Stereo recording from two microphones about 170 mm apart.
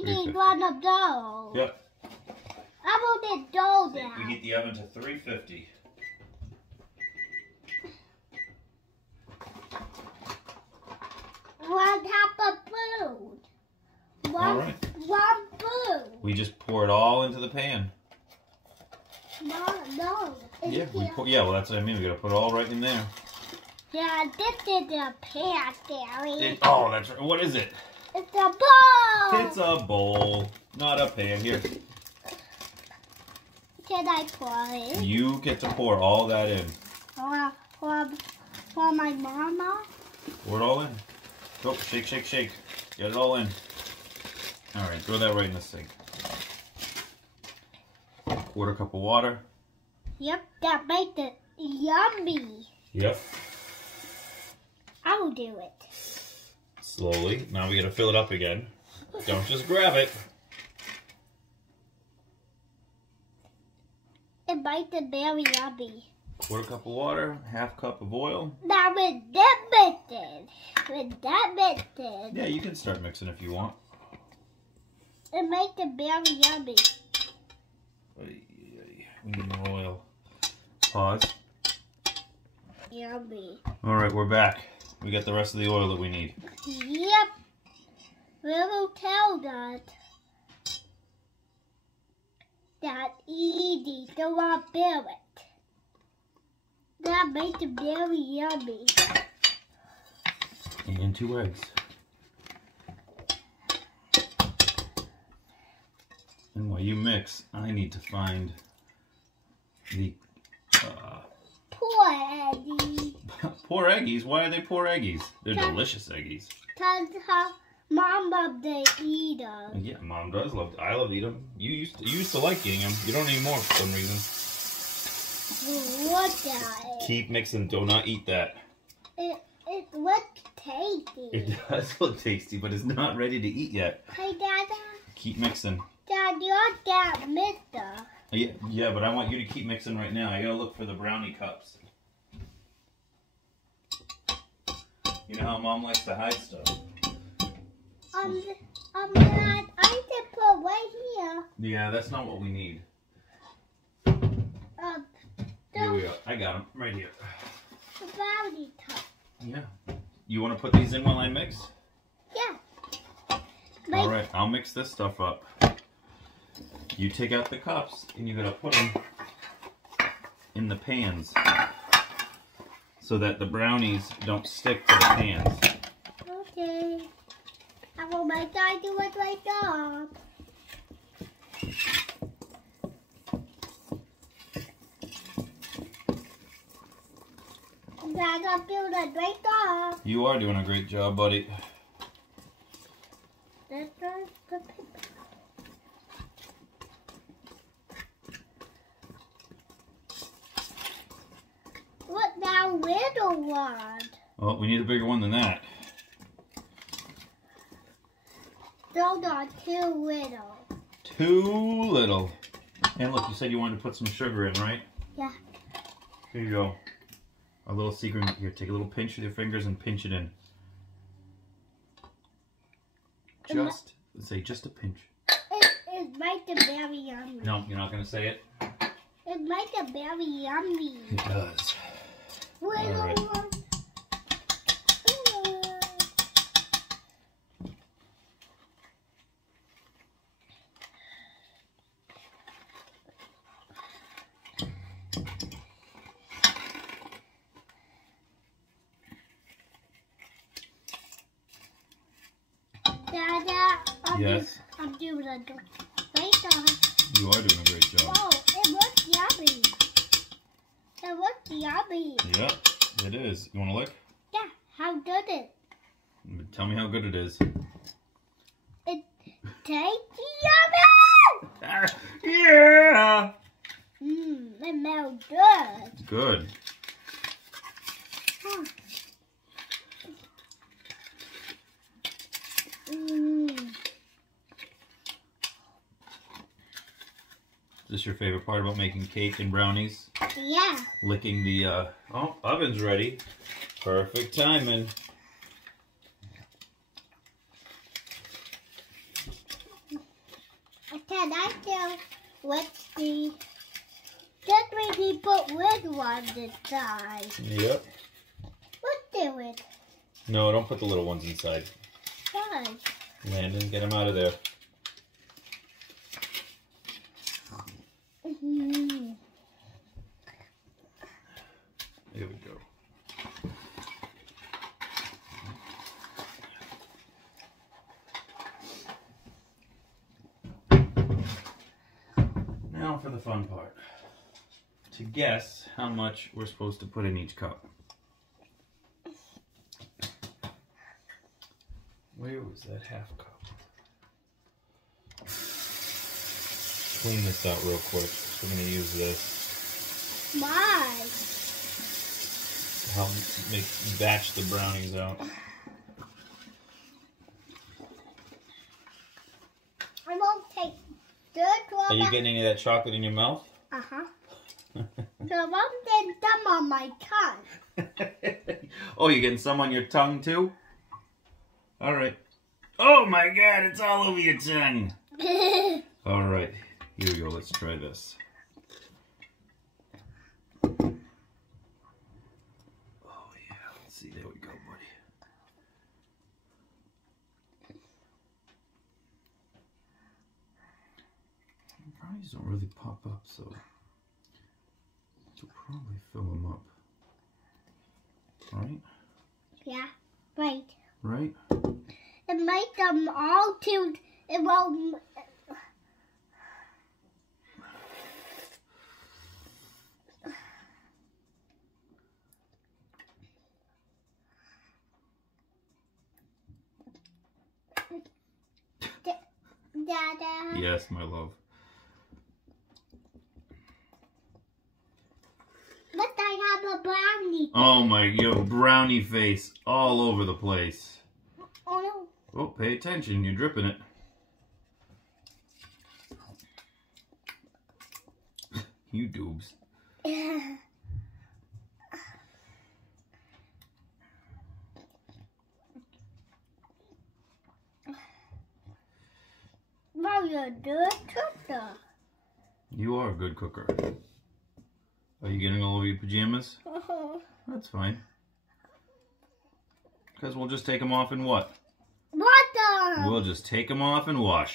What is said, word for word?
need one of those. Yep. I wanted those now. We get the oven to three fifty. One cup of food. One, all right. One food. We just pour it all into the pan. No, no. Yeah, we pour, yeah, well, that's what I mean. We gotta put it all right in there. Yeah, this is a pan, Daddy. It, oh, that's right. What is it? It's a bowl. It's a bowl, not a pan. Here. Can I pour it? You get to pour all that in. For, for, for my mama? Pour it all in. Go, shake, shake, shake. Get it all in. All right, throw that right in the sink. Quarter cup of water. Yep, that makes it yummy. Yep. I will do it. Slowly. Now we gotta fill it up again. Don't just grab it. It makes it very yummy. Quarter cup of water, half cup of oil. Now with that mixing, with that mixing. Yeah, you can start mixing if you want. It makes it very yummy. We need more oil. Pause. Yummy. All right, we're back. We got the rest of the oil that we need. Yep. We will tell that. That's easy, so I'll build it. That makes it very yummy. And two eggs. And while you mix, I need to find the... Uh, poor eggies. Poor eggies? Why are they poor eggies? They're delicious eggies. Because Mom loves to eat them. Yeah, Mom does love to. I love to eat them. You used to, you used to like eating them. You don't anymore for some reason. Look at it. Keep mixing. Do not eat that. It, it looks tasty. It does look tasty, but it's not ready to eat yet. Hey, Dada. Keep mixing. Dad, you're that mister. Yeah, yeah, but I want you to keep mixing right now. I gotta look for the brownie cups. You know how Mom likes to hide stuff. Um, um, Dad, I need to put right here. Yeah, that's not what we need. Um, here we go. I got them right here. The brownie cup. Yeah. You want to put these in while I mix? Yeah. All right, I'll mix this stuff up. You take out the cups and you're gonna put them in the pans so that the brownies don't stick to the pans. Okay. I will make I do it like that. Dad, I'm doing a great job. You are doing a great job, buddy. That's the paper. What that little one? Oh, we need a bigger one than that. Those are too little. Too little. And look, you said you wanted to put some sugar in, right? Yeah. Here you go. A little secret. Here, take a little pinch with your fingers and pinch it in. Just, let's say just a pinch. It, it makes it very yummy. No, you're not going to say it? It makes it very yummy. It does. Little right. one. Dada, I'm yes. Do, I'm doing a great job. You are doing a great job. Oh, it looks yummy. It looks yummy. Yep, it is. You want to look? Yeah. How good it? Tell me how good it is. It tastes yummy. Yeah. Mmm, it smells good. Good. Huh. Mm. Is this your favorite part about making cake and brownies? Yeah. Licking the, uh, oh, oven's ready. Perfect timing. Can I still lick the, just when he put lid ones inside. Yep. Let's do it. No, don't put the little ones inside. Why? Landon, get him out of there. Mm-hmm. Here we go. Now for the fun part. To guess how much we're supposed to put in each cup. Where was that half cup? Clean this out real quick. We're going to use this. Why? To help make, batch the brownies out. I won't take this one. Are you getting any of that chocolate in your mouth? Uh-huh. So I'm getting some on my tongue. Oh, you're getting some on your tongue too? All right. Oh my God, it's all over your tongue. All right, here we go. Let's try this. Oh yeah, let's see. There we go, buddy. Brownies don't really pop up, so you'll probably fill them up. Right? Yeah, right. Right? It make them all too, it won't. Dada. Yes, my love. But I have a brownie face. Oh my, you have a brownie face all over the place. Oh no. Oh, pay attention, you're dripping it. You doobs. Well, you're a good cooker. You are a good cooker. Are you getting all over your pajamas? Uh-huh. That's fine. Because we'll just take them off and what? Water! We'll just take them off and wash.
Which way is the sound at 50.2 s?
Centre (ahead or behind).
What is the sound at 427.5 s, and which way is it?
Speech, 25° left (ahead or behind).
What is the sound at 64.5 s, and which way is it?
Speech, centre (ahead or behind).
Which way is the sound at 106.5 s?
25° left (ahead or behind).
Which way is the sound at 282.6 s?
Centre (ahead or behind).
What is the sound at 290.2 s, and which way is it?
A child's voice, 5° right (ahead or behind).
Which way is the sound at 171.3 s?
Centre (ahead or behind).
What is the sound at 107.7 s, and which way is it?
A child's voice, centre (ahead or behind).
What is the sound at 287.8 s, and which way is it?
Speech, 25° left (ahead or behind).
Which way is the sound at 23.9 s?
Centre (ahead or behind).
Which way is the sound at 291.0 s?
20° left (ahead or behind).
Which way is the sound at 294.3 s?
30° right (ahead or behind).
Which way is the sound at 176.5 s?
5° right (ahead or behind).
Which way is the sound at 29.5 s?
25° left (ahead or behind).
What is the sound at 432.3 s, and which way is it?
Speech, 25° left (ahead or behind).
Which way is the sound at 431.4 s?
15° right (ahead or behind).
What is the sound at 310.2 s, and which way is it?
Speech, 25° right (ahead or behind).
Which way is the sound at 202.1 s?
5° right (ahead or behind).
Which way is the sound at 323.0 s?
10° left (ahead or behind).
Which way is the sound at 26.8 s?
25° left (ahead or behind).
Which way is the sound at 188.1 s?
10° right (ahead or behind).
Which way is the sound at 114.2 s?
25° left (ahead or behind).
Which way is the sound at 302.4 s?
10° right (ahead or behind).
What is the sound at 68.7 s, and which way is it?
A child's voice, 5° right (ahead or behind).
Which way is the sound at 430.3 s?
25° left (ahead or behind).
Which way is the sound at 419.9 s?
5° right (ahead or behind).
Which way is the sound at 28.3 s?
5° right (ahead or behind).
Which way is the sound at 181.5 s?
5° right (ahead or behind).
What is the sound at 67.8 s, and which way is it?
Speech, 30° left (ahead or behind).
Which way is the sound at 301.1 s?
5° right (ahead or behind).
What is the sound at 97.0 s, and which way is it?
A child's voice, 5° right (ahead or behind).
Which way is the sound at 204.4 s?
25° left (ahead or behind).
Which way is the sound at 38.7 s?
5° right (ahead or behind).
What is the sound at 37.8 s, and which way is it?
Speech, 20° right (ahead or behind).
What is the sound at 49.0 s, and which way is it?
Speech, 25° left (ahead or behind).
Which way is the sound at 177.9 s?
5° right (ahead or behind).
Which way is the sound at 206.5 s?
5° right (ahead or behind).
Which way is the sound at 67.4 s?
15° left (ahead or behind).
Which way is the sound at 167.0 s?
25° left (ahead or behind).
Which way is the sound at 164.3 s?
25° left (ahead or behind).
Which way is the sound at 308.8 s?
15° right (ahead or behind).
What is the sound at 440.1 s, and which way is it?
Child singing, 10° right (ahead or behind).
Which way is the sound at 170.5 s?
20° left (ahead or behind).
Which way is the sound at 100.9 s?
25° left (ahead or behind).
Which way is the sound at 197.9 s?
15° left (ahead or behind).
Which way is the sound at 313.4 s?
35° right (ahead or behind).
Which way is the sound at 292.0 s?
Centre (ahead or behind).